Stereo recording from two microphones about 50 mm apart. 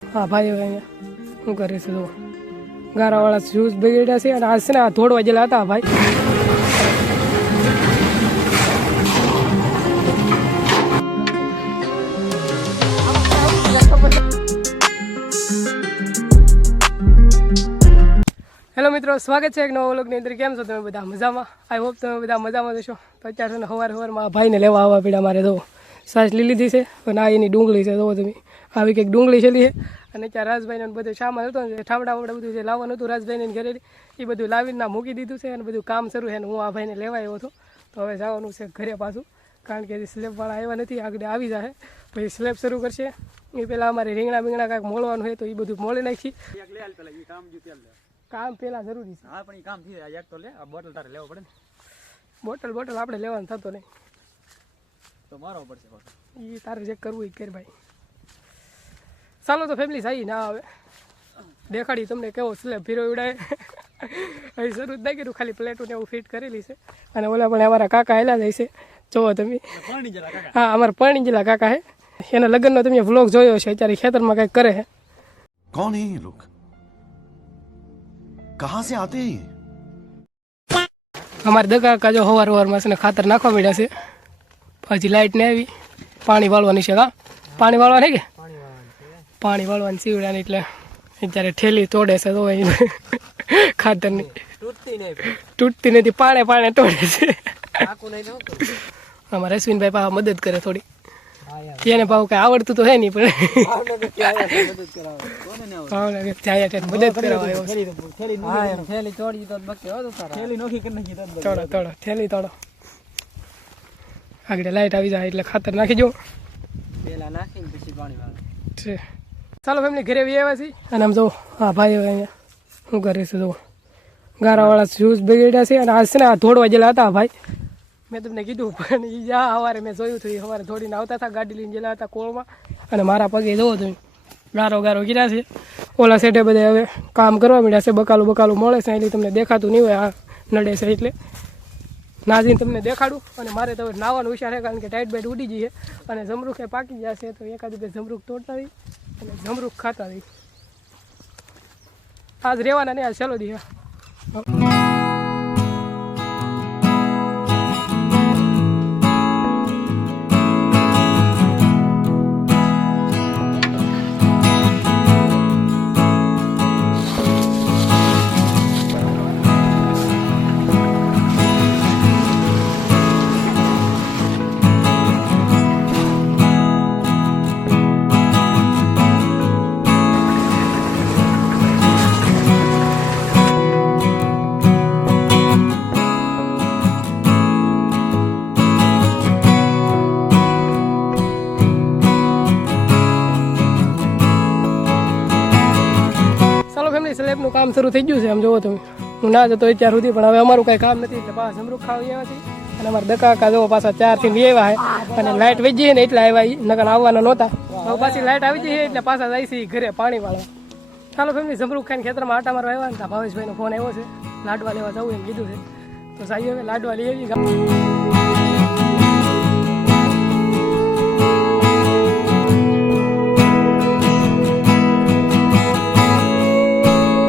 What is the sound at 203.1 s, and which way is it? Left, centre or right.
Speech, right.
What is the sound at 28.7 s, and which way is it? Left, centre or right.
Speech, right.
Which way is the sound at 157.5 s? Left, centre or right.
Left.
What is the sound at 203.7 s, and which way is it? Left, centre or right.
Speech, centre.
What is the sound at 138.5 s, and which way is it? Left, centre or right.
Speech, right.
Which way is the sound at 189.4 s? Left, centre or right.
Centre.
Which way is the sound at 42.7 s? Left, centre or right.
Centre.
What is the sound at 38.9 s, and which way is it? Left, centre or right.
Speech, left.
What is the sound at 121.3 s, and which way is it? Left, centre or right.
Speech, right.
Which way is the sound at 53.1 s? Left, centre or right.
Centre.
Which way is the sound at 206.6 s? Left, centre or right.
Right.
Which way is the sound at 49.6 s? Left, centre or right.
Right.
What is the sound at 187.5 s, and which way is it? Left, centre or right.
Music, left.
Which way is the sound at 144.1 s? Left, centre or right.
Centre.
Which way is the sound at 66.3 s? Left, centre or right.
Centre.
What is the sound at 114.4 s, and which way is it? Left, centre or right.
A man's voice, centre.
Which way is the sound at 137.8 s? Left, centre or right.
Right.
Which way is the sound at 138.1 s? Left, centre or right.
Right.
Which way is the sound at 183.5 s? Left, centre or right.
Left.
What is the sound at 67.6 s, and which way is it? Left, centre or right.
Speech, right.